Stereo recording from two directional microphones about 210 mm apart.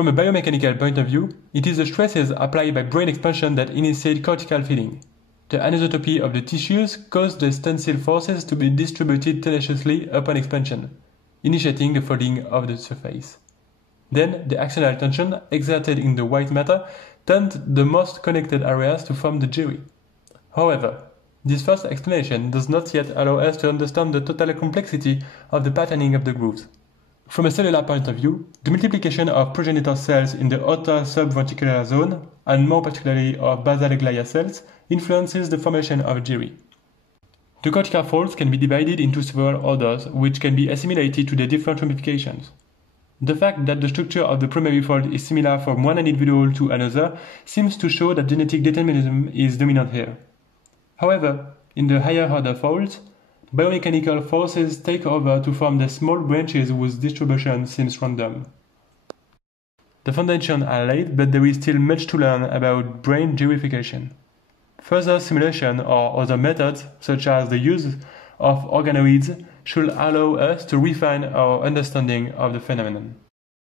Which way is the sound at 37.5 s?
30° left (ahead or behind).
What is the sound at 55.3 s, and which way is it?
Speech, 40° left (ahead or behind).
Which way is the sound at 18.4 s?
45° left (ahead or behind).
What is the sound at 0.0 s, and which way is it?
Speech, 45° left (ahead or behind).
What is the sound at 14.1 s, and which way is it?
Speech, 50° left (ahead or behind).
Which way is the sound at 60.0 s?
40° left (ahead or behind).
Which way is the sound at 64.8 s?
40° left (ahead or behind).